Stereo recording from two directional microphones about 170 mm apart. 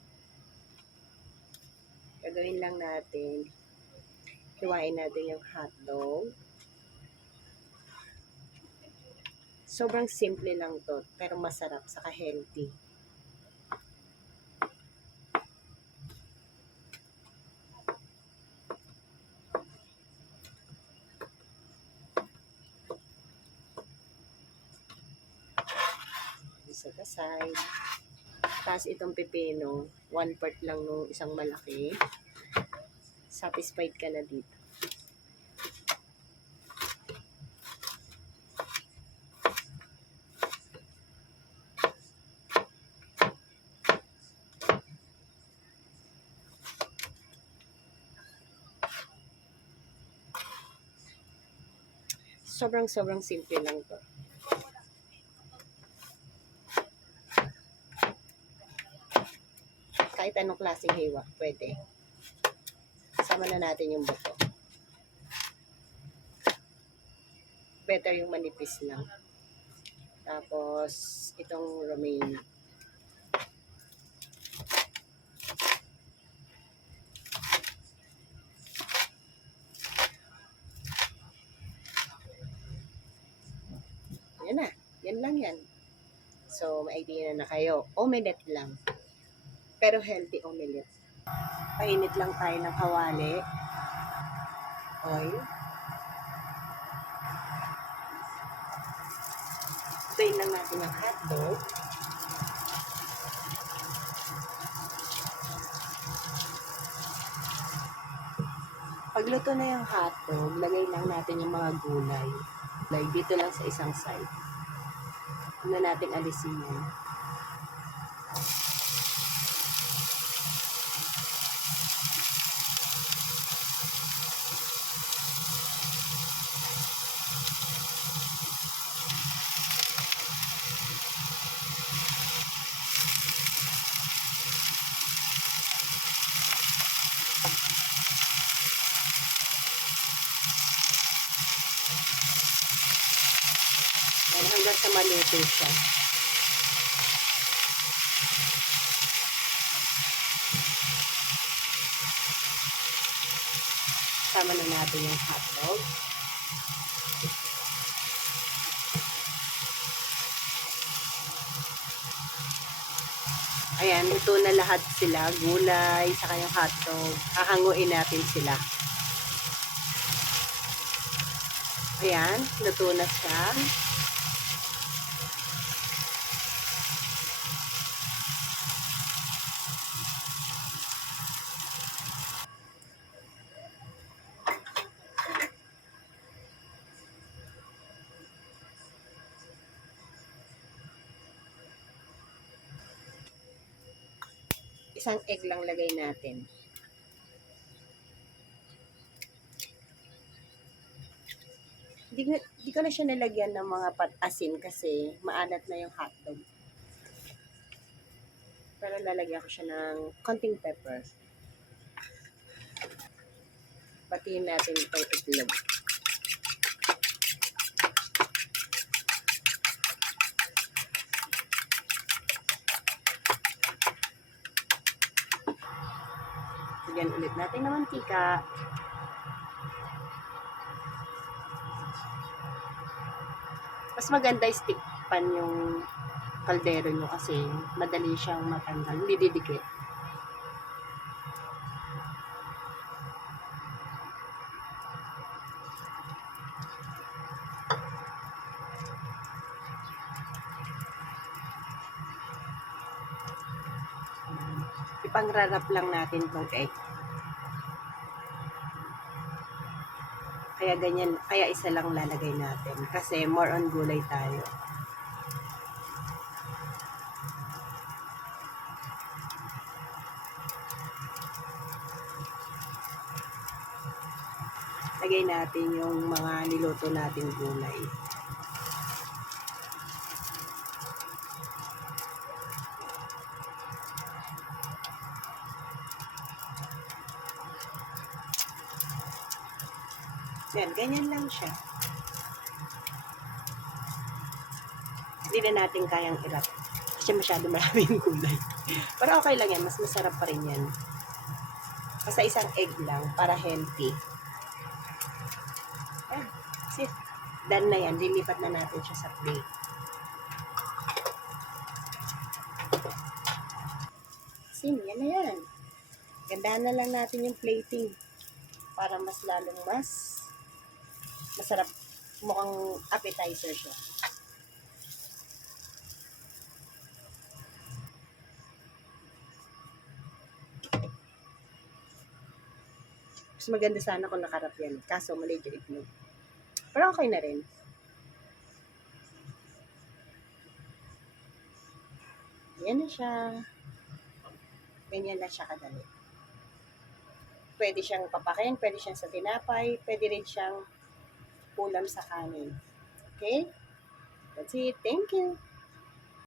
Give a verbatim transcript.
Gagawin lang natin, hiwain natin yung hotdog. Sobrang simple lang to, pero masarap, saka healthy. Set aside. Tapos itong pipino, one part lang nung isang malaki. Satisfied ka na dito. Sobrang-sobrang simple lang to. Kahit anong klaseng hiwa, pwede. Sama na natin yung buto. Better yung manipis lang. Tapos, itong romaine. Yan na. Yan lang yan. So, may idea na na kayo. Omelette lang. Pero healthy omelette. Painit lang tayo ng kawali. Oil. Tayin lang natin ang hotdog. Pagluto na yung hotdog, lagay lang natin yung mga gulay. Like dito lang sa isang side. Ano natin alisin yan. Hanggang sa maluto siya. Sama na natin yung hotdog. Ayan, luto na lahat sila. Gulay, saka yung hotdog. Hahanguin natin sila. Ayan, luto na siya. Isang egg lang lagay natin. Di, di ko na siya nilagyan ng mga pat-asin kasi maalat na yung hotdog. Pero lalagyan ko siya ng konting pepper. Batiin natin itong itlog. Lagyan ulit natin ng mantika. Mas maganda stick pan yung kaldero nyo kasi madali siyang matanggal, hindi didikit. Ipangrarap lang natin itong egg. Kaya ganyan, kaya isa lang lalagay natin kasi more on gulay tayo. Lagay natin yung mga niluto nating gulay. Yan, ganyan lang siya. Hindi na natin kayang irap. Kasi masyado marami yung gulay. Pero okay lang yan. Mas masarap pa rin yan. Basta isang egg lang para healthy. Yan. See? Done na yan. Lilipat na natin siya sa plate. See, yan na yan. Gandaan na lang natin yung plating. Para mas lalong mas masarap, mukhang appetizer siya. Mas maganda sana kung nakarap yan. Kaso maliit yung itlog. Pero okay na rin. Yan na siya. Ganyan na siya kadali. Pwede siyang papakin, pwede siyang sa tinapay, pwede rin siyang ulam sa kanin. Okay? That's it. Thank you.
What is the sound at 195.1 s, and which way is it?
Speech, 30° right (ahead or behind).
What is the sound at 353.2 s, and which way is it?
Speech, centre (ahead or behind).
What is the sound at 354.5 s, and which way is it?
Speech, centre (ahead or behind).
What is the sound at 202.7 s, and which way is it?
Speech, 15° right (ahead or behind).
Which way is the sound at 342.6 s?
5° right (ahead or behind).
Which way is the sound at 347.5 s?
Centre (ahead or behind).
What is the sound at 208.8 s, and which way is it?
Speech, 20° right (ahead or behind).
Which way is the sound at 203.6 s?
Centre (ahead or behind).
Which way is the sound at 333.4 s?
15° right (ahead or behind).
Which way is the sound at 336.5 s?
15° right (ahead or behind).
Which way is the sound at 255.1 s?
10° left (ahead or behind).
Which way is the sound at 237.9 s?
5° left (ahead or behind).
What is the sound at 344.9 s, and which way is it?
Speech, 20° right (ahead or behind).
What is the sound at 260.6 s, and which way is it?
Speech, 10° left (ahead or behind).